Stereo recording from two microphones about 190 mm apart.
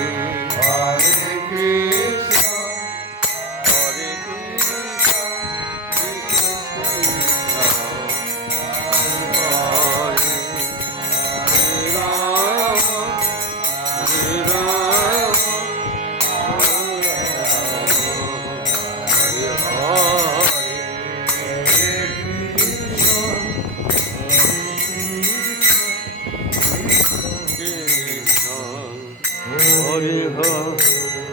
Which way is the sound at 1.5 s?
15° right (ahead or behind).